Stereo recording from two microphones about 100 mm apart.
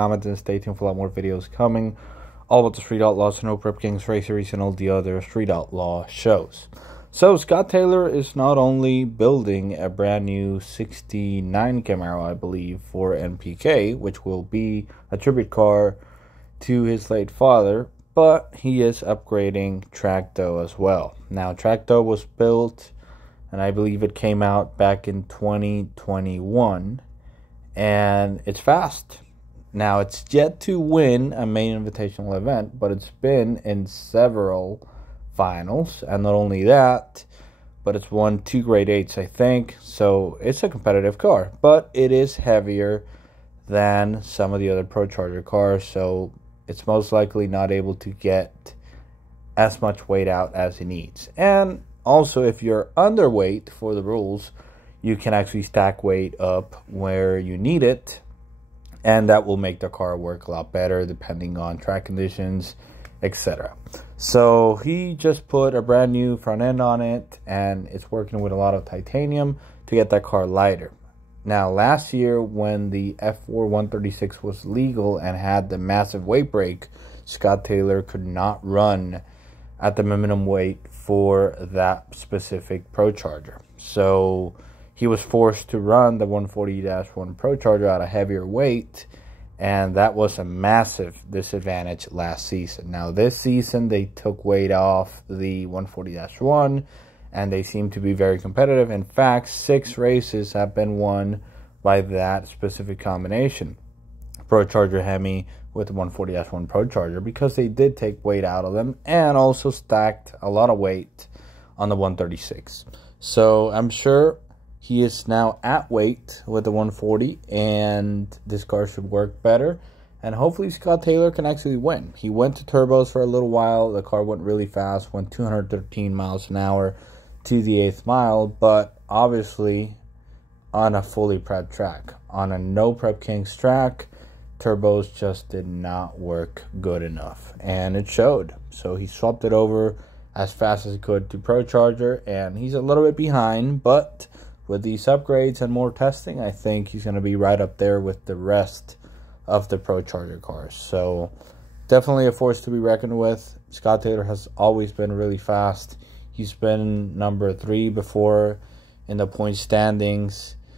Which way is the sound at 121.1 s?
45° right (ahead or behind).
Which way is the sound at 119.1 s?
10° left (ahead or behind).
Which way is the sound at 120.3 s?
30° right (ahead or behind).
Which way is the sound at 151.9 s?
35° right (ahead or behind).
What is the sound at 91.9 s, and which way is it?
Speech, 5° right (ahead or behind).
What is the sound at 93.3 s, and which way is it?
Speech, 20° right (ahead or behind).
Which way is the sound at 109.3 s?
10° right (ahead or behind).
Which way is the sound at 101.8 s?
20° right (ahead or behind).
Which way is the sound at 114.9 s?
40° right (ahead or behind).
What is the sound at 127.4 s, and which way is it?
Speech, 30° right (ahead or behind).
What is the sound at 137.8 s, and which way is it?
Speech, 25° right (ahead or behind).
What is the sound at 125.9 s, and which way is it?
Speech, 60° right (ahead or behind).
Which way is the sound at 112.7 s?
40° right (ahead or behind).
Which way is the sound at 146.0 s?
25° right (ahead or behind).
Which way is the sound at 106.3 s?
20° right (ahead or behind).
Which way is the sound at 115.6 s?
25° right (ahead or behind).